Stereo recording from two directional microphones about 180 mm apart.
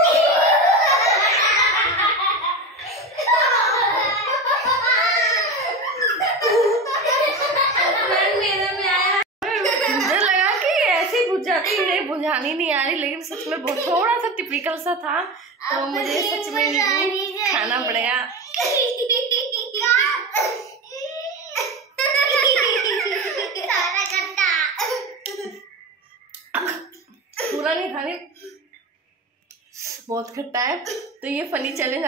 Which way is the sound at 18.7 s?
15° left (ahead or behind).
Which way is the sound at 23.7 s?
Centre (ahead or behind).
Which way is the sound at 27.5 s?
Centre (ahead or behind).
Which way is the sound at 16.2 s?
Centre (ahead or behind).